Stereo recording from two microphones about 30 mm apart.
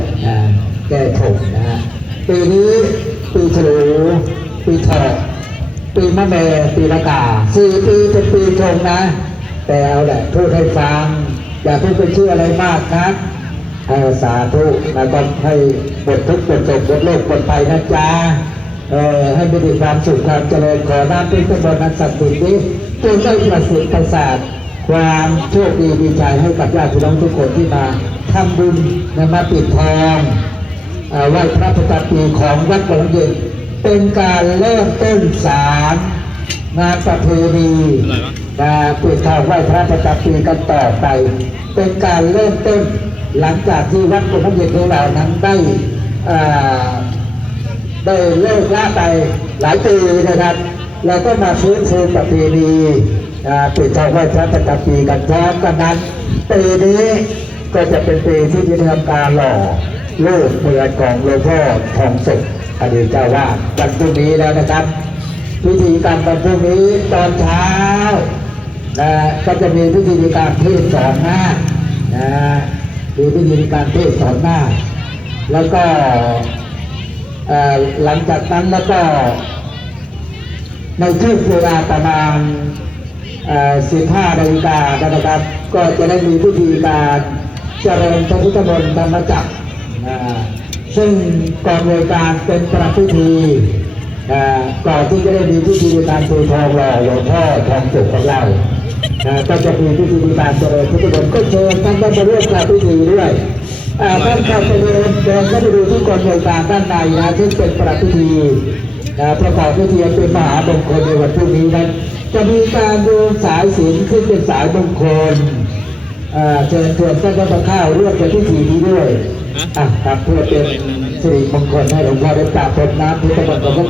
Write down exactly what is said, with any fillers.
แก่ผมนะฮะปีนี้ปีฉลูปีเถาะปีมะเมปีละกาสี่ปีเป็นปีชงนะแต่เอาแหละพูดให้ฟังอย่าเพิ่งไปเชื่ออะไรมากครับสาธุนะก็ให้บททุกข์บทโศกบทโลกบทภัยนะจ๊ะเออให้มีความสุขความเจริญขอน้ำเป็นต้นบนนั้นสักดิ์สิทธิ์นี้จงได้ประสิทธิ์ประสาทความโชคดีมีใจให้กับญาติพี่น้องทุกคนที่มาทำบุญนะมาปิดทองไหว้พระประจำปีของวัดหลวงเย็นเป็นการเริ่มต้นสามงานประเพณีนะปิดทองไหว้พระประจำปีกันต่อไปเป็นการเริ่มต้นหลังจากที่วัดหลวงเย็นของเรานั้นได้ได้เลิกละไปหลายปีนะครับเราก็มาฟื้นฟูประเพณีปิดทองไหว้พระประจำปีกันพร้อมกันนั้นปีนี้ก็จะเป็นปีที่จะทำการหล่อรูปเหมือนของหลวงพ่อทองสุขอดีตเจ้าวาดวันพรุ่งนี้แล้วนะครับพิธีการวันพรุ่งนี้ตอนเช้านะก็จะมีพิธีการเทศสอนหน้านะมีพิธีการเทศสอนหน้าแล้วก็หลังจากนั้นแล้วก็ในช่วงเวลาประมาณสิบห้านาฬิกานะครับก็จะได้มีพิธีการเจริญพระพุทธมนต์ธรรมจักรซึ่งกองบริการเป็นประพิธีก่อนที่จะได้มีพิธีการปูทองหล่อหลวงพ่อทองสุขของเราก็จะมีพิธีการเจริญพระพุทธมนต์ก็เชิญท่านได้มาร่วมกับพิธีด้วยท่านเข้าไปเดินเดินเข้าไปดูที่กองบริการด้านในนะซึ่งเป็นประพิธีประกอบพิธีเป็นมหามงคลในวันพรุ่งนี้นั้นจะมีการโยงสายศีลขึ้นเป็นสายมงคลเชิญชวนท่านได้มาเข้าร่วมในพิธีนี้ด้วยครับเพื่อเป็นสิริมงคลให้หลวงพ่อได้กราบพรมน้ำพุทธมนต์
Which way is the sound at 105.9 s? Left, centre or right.
Left.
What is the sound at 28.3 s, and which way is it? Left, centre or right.
Speech, left.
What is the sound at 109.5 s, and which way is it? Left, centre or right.
Speech, right.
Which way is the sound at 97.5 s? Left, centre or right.
Left.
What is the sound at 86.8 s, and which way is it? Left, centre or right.
Speech, right.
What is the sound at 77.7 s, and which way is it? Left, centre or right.
A man's voice, left.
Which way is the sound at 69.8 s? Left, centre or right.
Right.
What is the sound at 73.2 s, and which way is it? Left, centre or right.
Speech, left.